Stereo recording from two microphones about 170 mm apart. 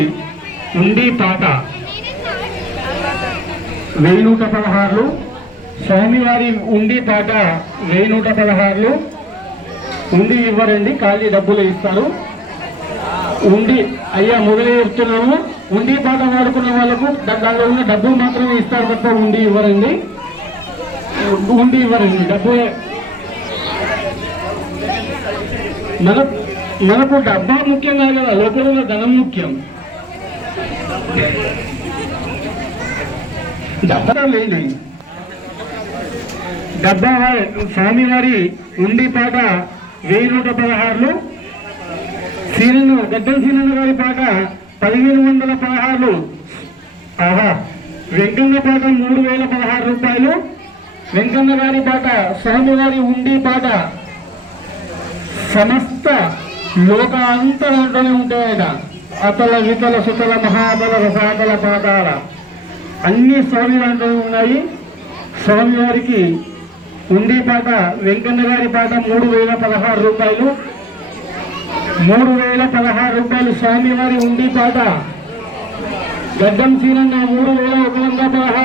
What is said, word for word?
ఉండి పాట వెయ్యి నూట పదహారులు, స్వామివారి ఉండి పాట వెయ్యి నూట పదహారులు. ఉండి ఇవ్వరండి, ఖాళీ డబ్బులు ఇస్తారు. ఉండి అయ్యా మొదలే చెప్తున్నాము, ఉండి పాట వాడుకున్న వాళ్ళకు దానిలో ఉన్న డబ్బులు మాత్రమే ఇస్తారు తప్ప ఉండి ఇవ్వరండి. ఉండి ఇవ్వరండి, డబ్బు. మన మనకు డబ్బా ముఖ్యం కాదు కదా, లోపల ఉన్న ధనం ముఖ్యం. డబ్బా లేదు. డబ్బా స్వామివారి ఉండి పాట వెయ్యి నూట పదహారులు. సీనను గద్దెల సీనన్న గారి పాట పదిహేను వందల పదహారులు. ఆహా, వెంకన్న పాట మూడు వేల పదహారు రూపాయలు. వెంకన్న గారి పాట స్వామివారి ఉండి పాట సమస్త లోక అంతా దాంట్లోనే ఉంటాయట. అతల వితల సుతల మహాబల రసాతల పాదాల అన్ని స్వామి దాంట్లోనే ఉన్నాయి. స్వామివారికి ఉండి పాట వెంకన్న గారి పాట మూడు వేల పదహారు రూపాయలు. మూడు వేల పదహారు రూపాయలు స్వామివారి ఉండి పాట. గడ్డం సీనన్న మూడు వేల ఒక వంద పదహారు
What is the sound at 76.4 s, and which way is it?
A man's voice, 30° right (ahead or behind).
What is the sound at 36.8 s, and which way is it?
A man's voice, 20° right (ahead or behind).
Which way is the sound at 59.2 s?
25° right (ahead or behind).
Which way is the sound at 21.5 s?
25° right (ahead or behind).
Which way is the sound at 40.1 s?
20° right (ahead or behind).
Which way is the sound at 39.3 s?
20° right (ahead or behind).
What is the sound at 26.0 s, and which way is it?
A man's voice, 30° right (ahead or behind).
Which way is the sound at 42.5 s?
20° right (ahead or behind).